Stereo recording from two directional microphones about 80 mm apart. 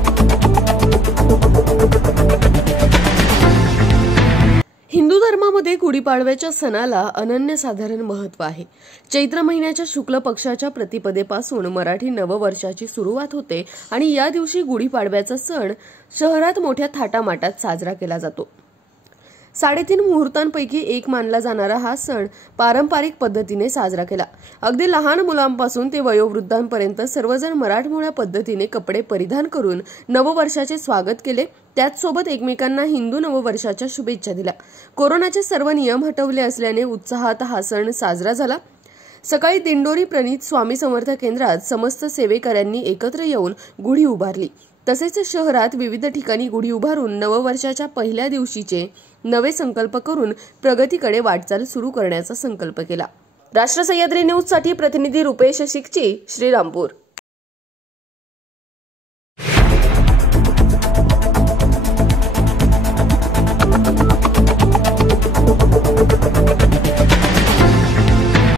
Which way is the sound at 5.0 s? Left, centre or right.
Centre.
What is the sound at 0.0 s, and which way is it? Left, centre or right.
Music, centre.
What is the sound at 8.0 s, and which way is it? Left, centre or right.
Speech, centre.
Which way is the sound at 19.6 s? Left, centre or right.
Right.